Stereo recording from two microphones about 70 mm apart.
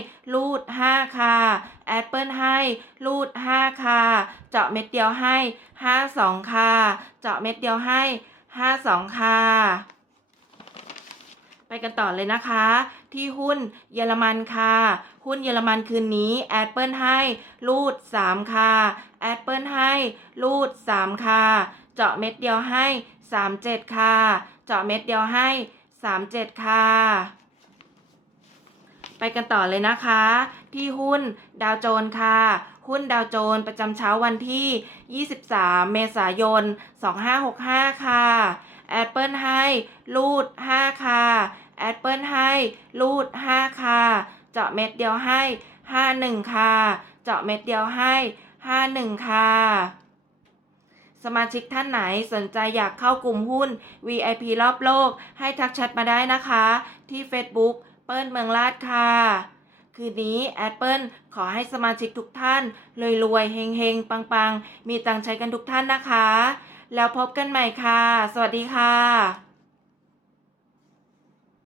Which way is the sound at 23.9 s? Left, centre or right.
Right.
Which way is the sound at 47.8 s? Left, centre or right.
Right.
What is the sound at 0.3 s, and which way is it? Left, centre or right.
A woman's voice, right.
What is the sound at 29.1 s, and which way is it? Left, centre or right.
A woman's voice, right.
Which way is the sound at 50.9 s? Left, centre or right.
Right.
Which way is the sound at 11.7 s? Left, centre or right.
Right.